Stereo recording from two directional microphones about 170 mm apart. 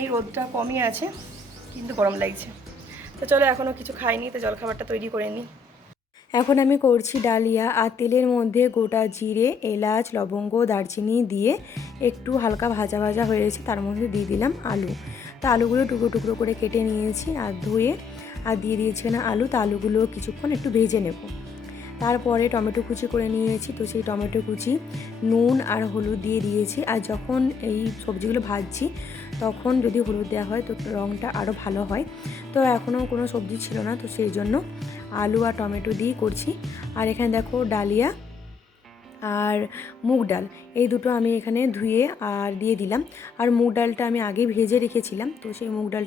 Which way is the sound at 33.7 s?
15° left (ahead or behind).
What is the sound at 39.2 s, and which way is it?
Speech, 15° left (ahead or behind).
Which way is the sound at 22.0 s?
20° left (ahead or behind).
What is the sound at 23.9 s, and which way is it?
Speech, 15° left (ahead or behind).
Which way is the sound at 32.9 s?
Centre (ahead or behind).